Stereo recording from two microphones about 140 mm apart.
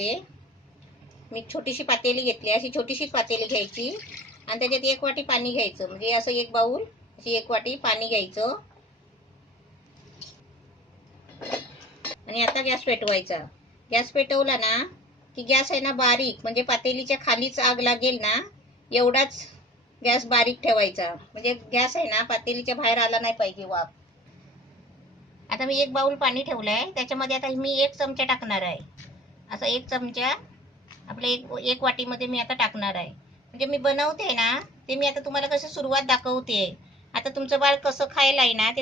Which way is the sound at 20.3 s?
40° left (ahead or behind).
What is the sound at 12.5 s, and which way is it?
A woman's voice, 50° left (ahead or behind).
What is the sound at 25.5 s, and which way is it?
A woman's voice, centre (ahead or behind).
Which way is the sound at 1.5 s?
45° left (ahead or behind).